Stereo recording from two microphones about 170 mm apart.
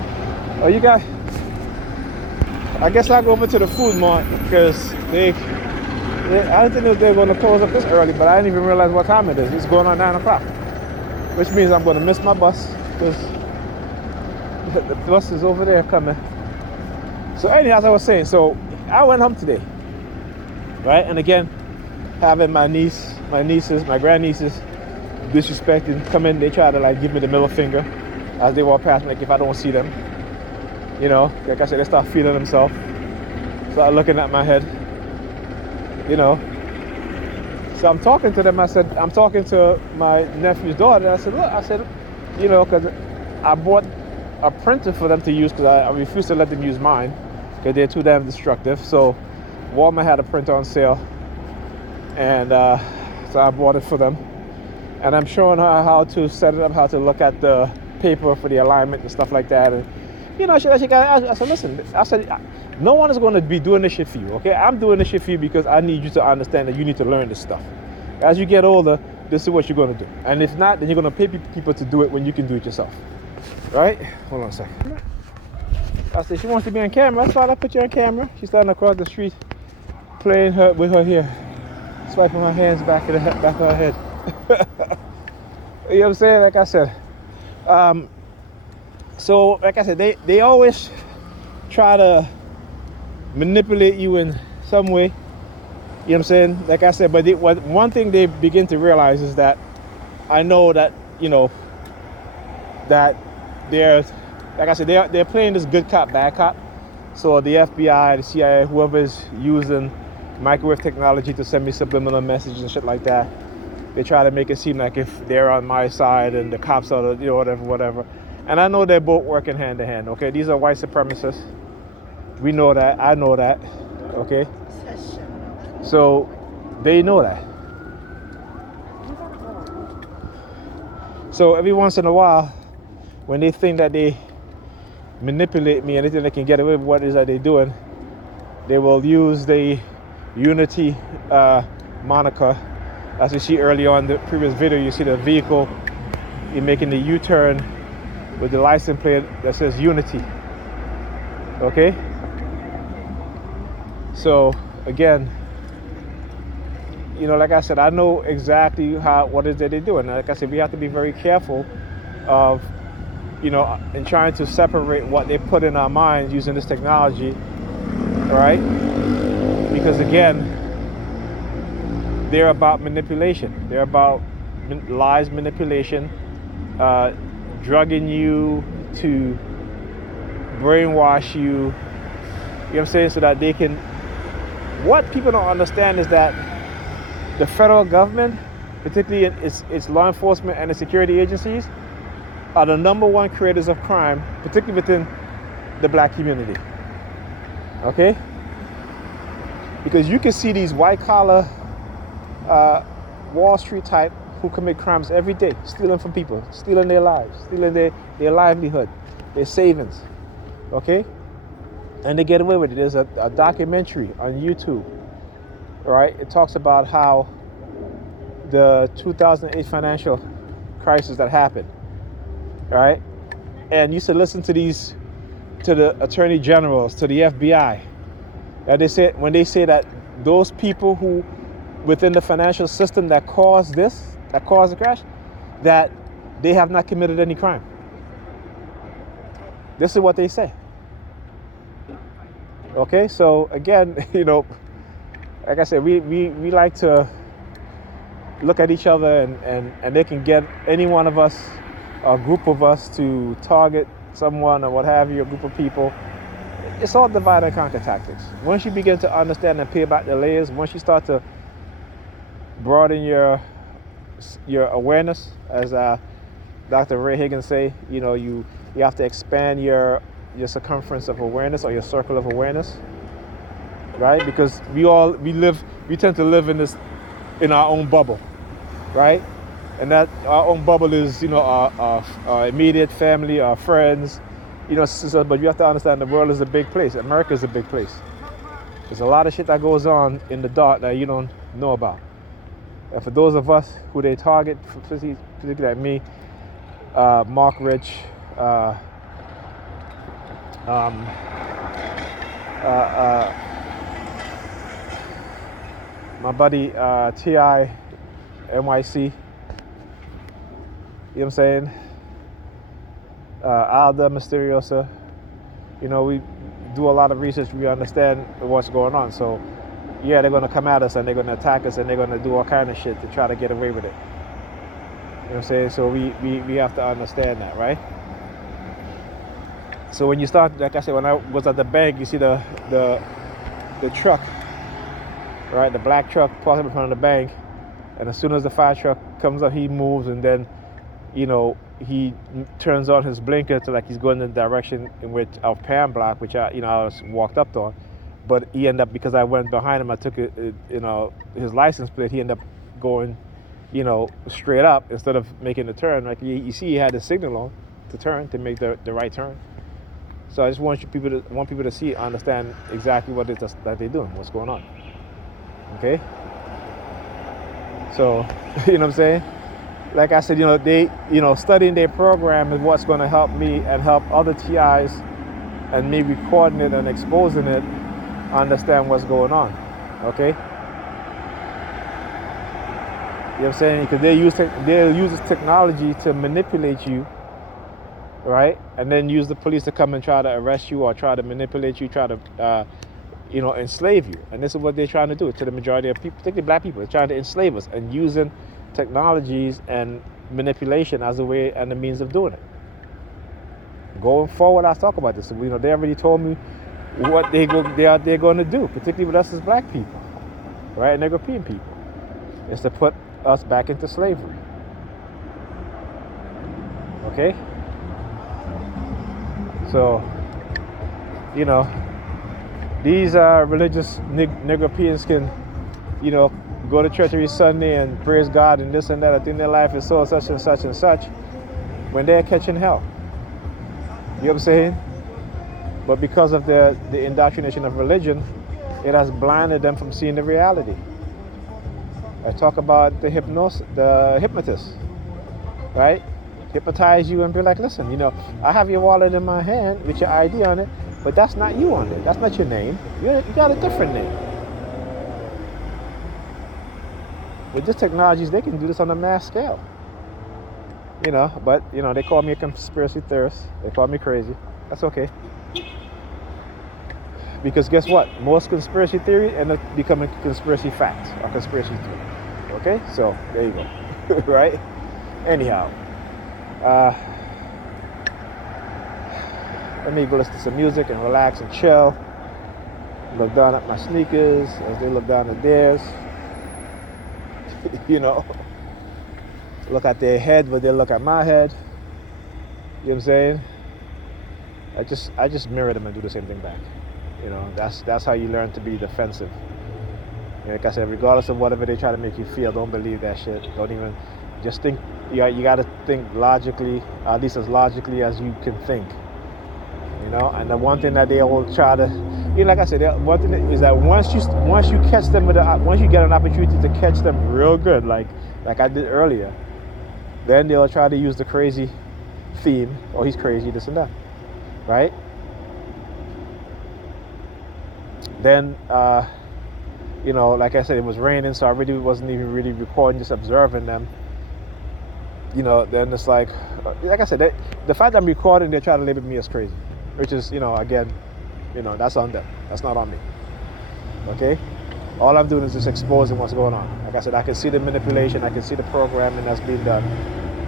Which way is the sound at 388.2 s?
55° right (ahead or behind).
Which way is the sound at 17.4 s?
55° right (ahead or behind).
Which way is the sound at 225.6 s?
55° right (ahead or behind).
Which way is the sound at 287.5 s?
45° right (ahead or behind).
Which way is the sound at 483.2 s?
50° right (ahead or behind).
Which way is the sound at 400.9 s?
55° right (ahead or behind).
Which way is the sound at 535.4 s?
55° right (ahead or behind).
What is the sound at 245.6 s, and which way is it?
Speech, 55° right (ahead or behind).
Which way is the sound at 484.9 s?
55° right (ahead or behind).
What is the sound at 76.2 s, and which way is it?
Speech, 40° right (ahead or behind).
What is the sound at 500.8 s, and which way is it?
Speech, 50° right (ahead or behind).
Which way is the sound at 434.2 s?
55° right (ahead or behind).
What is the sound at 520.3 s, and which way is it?
Speech, 55° right (ahead or behind).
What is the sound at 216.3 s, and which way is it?
Speech, 55° right (ahead or behind).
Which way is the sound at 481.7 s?
50° right (ahead or behind).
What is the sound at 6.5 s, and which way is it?
Speech, 55° right (ahead or behind).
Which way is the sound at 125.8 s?
60° right (ahead or behind).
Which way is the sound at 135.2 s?
55° right (ahead or behind).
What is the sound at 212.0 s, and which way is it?
Speech, 55° right (ahead or behind).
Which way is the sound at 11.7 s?
55° right (ahead or behind).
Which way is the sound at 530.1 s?
55° right (ahead or behind).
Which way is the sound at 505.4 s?
60° right (ahead or behind).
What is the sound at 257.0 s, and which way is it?
Speech, 55° right (ahead or behind).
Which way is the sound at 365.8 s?
50° right (ahead or behind).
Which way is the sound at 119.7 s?
55° right (ahead or behind).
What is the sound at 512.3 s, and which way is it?
Speech, 55° right (ahead or behind).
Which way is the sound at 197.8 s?
55° right (ahead or behind).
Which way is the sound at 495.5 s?
45° right (ahead or behind).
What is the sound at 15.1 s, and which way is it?
Speech, 60° right (ahead or behind).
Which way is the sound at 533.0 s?
60° right (ahead or behind).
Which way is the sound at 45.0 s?
55° right (ahead or behind).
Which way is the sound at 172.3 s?
50° right (ahead or behind).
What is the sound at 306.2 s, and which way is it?
Speech, 55° right (ahead or behind).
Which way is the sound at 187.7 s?
60° right (ahead or behind).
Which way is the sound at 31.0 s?
55° right (ahead or behind).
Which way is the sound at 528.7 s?
30° right (ahead or behind).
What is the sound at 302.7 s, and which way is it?
Speech, 50° right (ahead or behind).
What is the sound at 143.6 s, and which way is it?
Speech, 55° right (ahead or behind).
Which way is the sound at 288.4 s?
10° right (ahead or behind).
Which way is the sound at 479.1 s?
60° right (ahead or behind).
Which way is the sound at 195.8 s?
55° right (ahead or behind).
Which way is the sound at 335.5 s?
50° right (ahead or behind).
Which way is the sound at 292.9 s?
50° right (ahead or behind).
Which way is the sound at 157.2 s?
55° right (ahead or behind).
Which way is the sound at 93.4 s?
55° right (ahead or behind).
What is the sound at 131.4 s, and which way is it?
Speech, 55° right (ahead or behind).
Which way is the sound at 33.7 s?
55° right (ahead or behind).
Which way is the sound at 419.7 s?
60° right (ahead or behind).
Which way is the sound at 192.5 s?
55° right (ahead or behind).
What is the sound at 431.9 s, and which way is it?
Speech, 55° right (ahead or behind).